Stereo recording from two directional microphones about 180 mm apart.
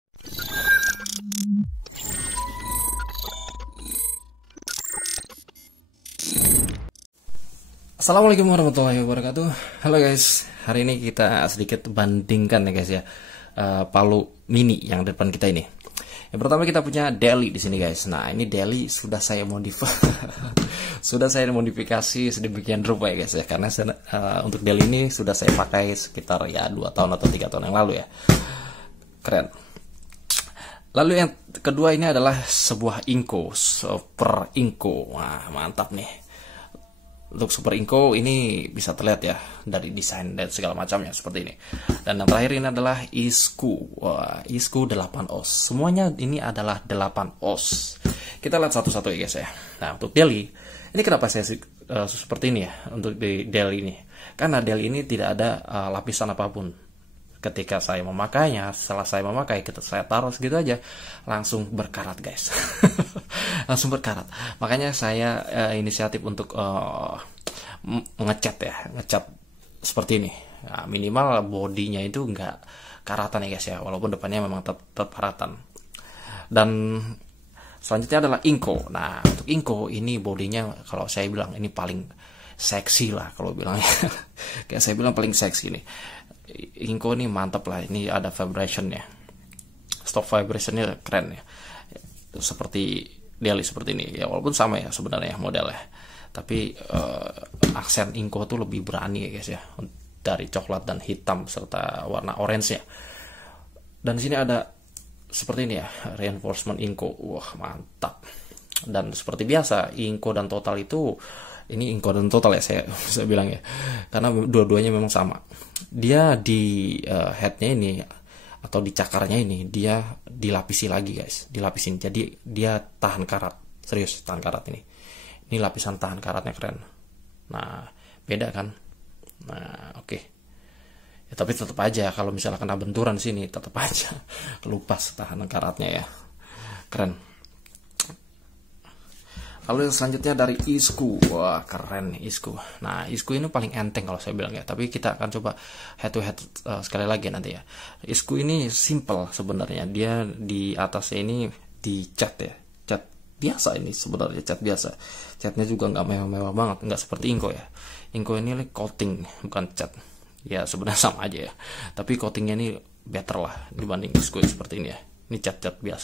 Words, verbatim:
Assalamualaikum warahmatullahi wabarakatuh. Halo guys, hari ini kita sedikit bandingkan ya guys ya, uh, Palu Mini yang depan kita ini. Yang pertama kita punya Deli di sini guys. Nah ini Deli sudah saya modifikasi, sudah saya modifikasi sedemikian rupa ya guys ya, karena uh, untuk Deli ini sudah saya pakai sekitar ya dua tahun atau tiga tahun yang lalu ya. Keren. Lalu yang kedua ini adalah sebuah Inco, Super Inco. Wah mantap nih. Untuk Super Inco ini bisa terlihat ya dari desain dan segala macamnya seperti ini. Dan yang terakhir ini adalah Isku. Wah, Isku delapan os. Semuanya ini adalah delapan os. Kita lihat satu-satu ya guys ya. Nah, untuk Deli, ini kenapa saya uh, seperti ini ya untuk di Deli ini? Karena Deli ini tidak ada uh, lapisan apapun. Ketika saya memakainya, setelah saya memakai, kita saya taruh segitu aja, langsung berkarat guys. Langsung berkarat. Makanya saya uh, inisiatif untuk uh, ngecat ya, ngecat seperti ini. Nah, minimal bodinya itu enggak karatan ya guys ya, walaupun depannya memang tetap, tetap karatan. Dan selanjutnya adalah Inco. Nah, untuk Inco ini bodinya kalau saya bilang ini paling seksi lah kalau bilangnya. Kayak saya bilang paling seksi nih. Inco ini mantap lah, ini ada vibration ya, stop vibrationnya keren ya, seperti Deli seperti ini ya, walaupun sama ya sebenarnya modelnya, tapi uh, aksen Inco tuh lebih berani ya guys ya, dari coklat dan hitam serta warna orange ya. Dan di sini ada seperti ini ya, reinforcement Inco, wah mantap. Dan seperti biasa Inco dan Total itu, ini Inco dan Total ya saya bisa bilang ya, karena dua-duanya memang sama. Dia di uh, headnya ini atau di cakarnya ini dia dilapisi lagi guys, dilapisin. Jadi dia tahan karat, serius tahan karat ini. Ini lapisan tahan karatnya keren. Nah beda kan. Nah oke. Okay. Ya, tapi tetap aja kalau misalnya kena benturan sini tetap aja kelupas tahan karatnya ya. Keren. Lalu yang selanjutnya dari Isku. Wah keren nih Isku. Nah Isku ini paling enteng kalau saya bilang ya, tapi kita akan coba head to head uh, sekali lagi nanti ya. Isku ini simple sebenarnya, dia di atasnya ini dicat ya, cat biasa ini sebenarnya, cat biasa. Catnya juga nggak mewah-mewah banget, nggak seperti Inco ya. Inco ini coating bukan cat. Ya sebenarnya sama aja ya, tapi coatingnya ini better lah dibanding Isku seperti ini ya. Ini cat-cat biasa.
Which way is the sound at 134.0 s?
35° left (ahead or behind).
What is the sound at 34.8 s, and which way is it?
Speech, 40° left (ahead or behind).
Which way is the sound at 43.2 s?
20° left (ahead or behind).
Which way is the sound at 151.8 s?
20° left (ahead or behind).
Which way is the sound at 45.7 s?
5° left (ahead or behind).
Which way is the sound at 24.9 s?
15° left (ahead or behind).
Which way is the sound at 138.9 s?
5° left (ahead or behind).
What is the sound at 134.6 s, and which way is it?
Speech, 55° left (ahead or behind).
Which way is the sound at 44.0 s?
40° left (ahead or behind).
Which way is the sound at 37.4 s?
40° left (ahead or behind).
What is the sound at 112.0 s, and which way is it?
Speech, 45° left (ahead or behind).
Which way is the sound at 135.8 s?
25° left (ahead or behind).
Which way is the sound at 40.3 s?
Centre (ahead or behind).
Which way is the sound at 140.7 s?
25° left (ahead or behind).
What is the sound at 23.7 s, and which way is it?
Speech, 50° left (ahead or behind).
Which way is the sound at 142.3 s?
Centre (ahead or behind).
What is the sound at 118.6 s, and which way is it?
Speech, 50° left (ahead or behind).